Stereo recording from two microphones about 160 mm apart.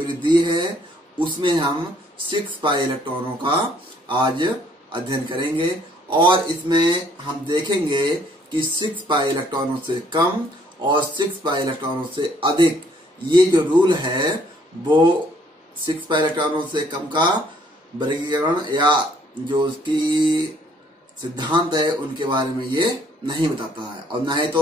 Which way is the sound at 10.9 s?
30° right (ahead or behind).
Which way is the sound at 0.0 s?
30° right (ahead or behind).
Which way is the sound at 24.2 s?
25° right (ahead or behind).